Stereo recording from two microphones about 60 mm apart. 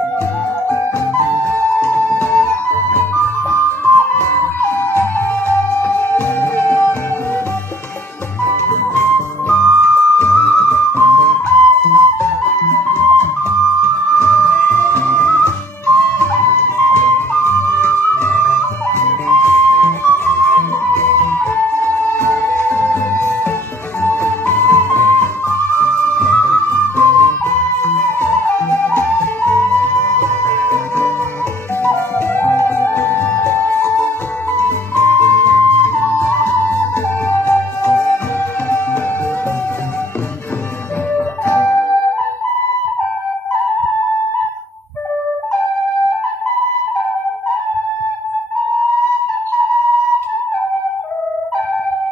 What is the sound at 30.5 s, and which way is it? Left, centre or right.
Music, left.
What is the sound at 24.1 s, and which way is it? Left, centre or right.
Music, left.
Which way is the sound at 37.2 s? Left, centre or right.
Left.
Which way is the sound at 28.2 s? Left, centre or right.
Left.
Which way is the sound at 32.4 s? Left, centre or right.
Left.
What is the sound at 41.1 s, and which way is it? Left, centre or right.
Music, left.